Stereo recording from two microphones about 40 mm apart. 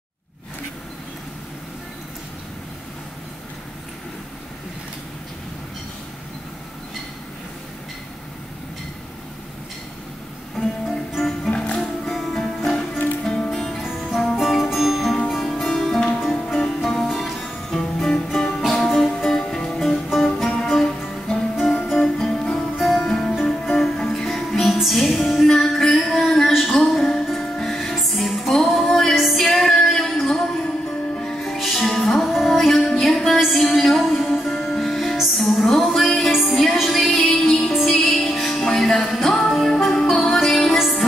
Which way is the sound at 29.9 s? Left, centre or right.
Centre.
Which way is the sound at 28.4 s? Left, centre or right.
Centre.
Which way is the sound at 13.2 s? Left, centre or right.
Left.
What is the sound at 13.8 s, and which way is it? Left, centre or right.
Music, centre.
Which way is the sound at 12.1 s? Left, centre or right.
Centre.